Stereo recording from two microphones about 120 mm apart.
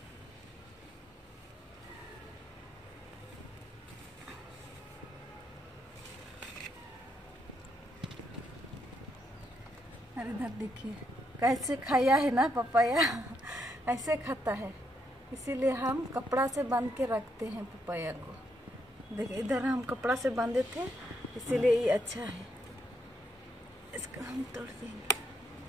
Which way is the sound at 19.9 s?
25° right (ahead or behind).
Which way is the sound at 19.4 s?
10° right (ahead or behind).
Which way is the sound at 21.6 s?
Centre (ahead or behind).